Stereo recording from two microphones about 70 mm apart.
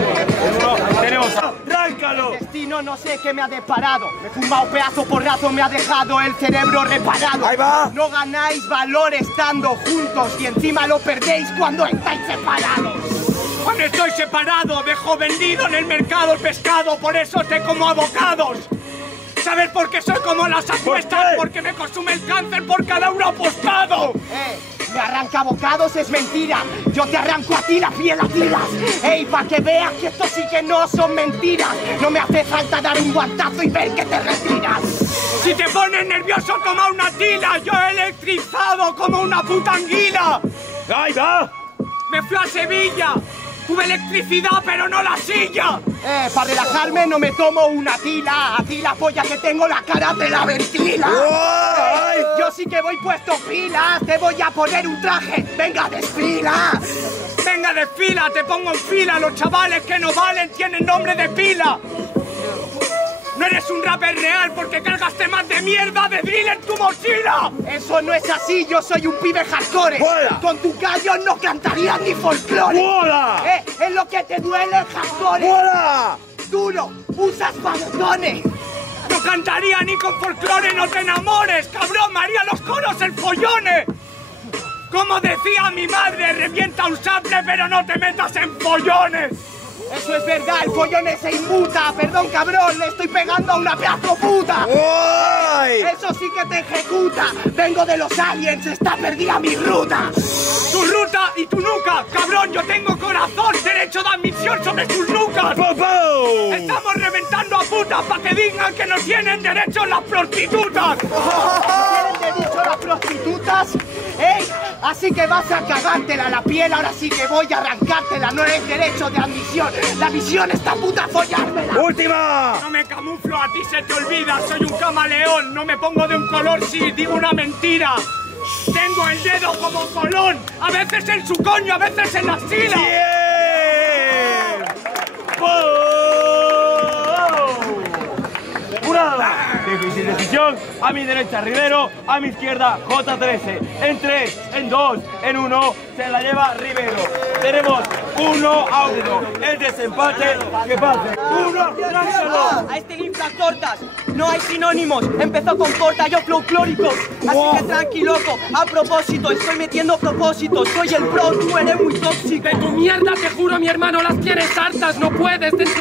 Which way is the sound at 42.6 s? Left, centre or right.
Left.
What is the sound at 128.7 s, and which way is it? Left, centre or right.
Speech, left.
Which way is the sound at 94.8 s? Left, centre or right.
Left.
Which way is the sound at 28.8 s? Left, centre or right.
Centre.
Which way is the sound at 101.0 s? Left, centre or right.
Centre.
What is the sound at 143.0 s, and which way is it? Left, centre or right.
A man's voice, centre.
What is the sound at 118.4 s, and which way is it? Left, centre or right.
Music, centre.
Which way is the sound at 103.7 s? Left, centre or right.
Centre.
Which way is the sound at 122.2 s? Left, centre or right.
Left.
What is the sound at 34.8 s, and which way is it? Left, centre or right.
Music, left.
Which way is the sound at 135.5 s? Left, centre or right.
Right.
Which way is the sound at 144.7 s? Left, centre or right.
Centre.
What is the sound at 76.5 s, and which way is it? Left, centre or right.
Speech, centre.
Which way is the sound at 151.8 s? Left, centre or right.
Right.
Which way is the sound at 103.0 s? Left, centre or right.
Left.